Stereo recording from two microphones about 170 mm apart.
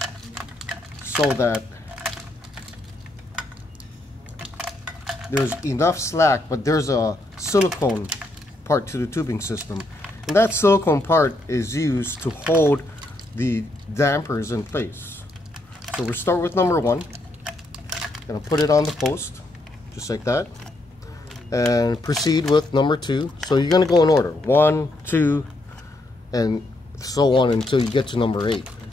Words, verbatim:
so that there's enough slack, but there's a silicone part to the tubing system. And that silicone part is used to hold the dampers in place. So we'll start with number one. Gonna put it on the post, just like that. And proceed with number two. So you're gonna go in order. One, two, and so on until you get to number eight.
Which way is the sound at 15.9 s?
5° right (ahead or behind).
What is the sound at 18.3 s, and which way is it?
Speech, 20° left (ahead or behind).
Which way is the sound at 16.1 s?
15° left (ahead or behind).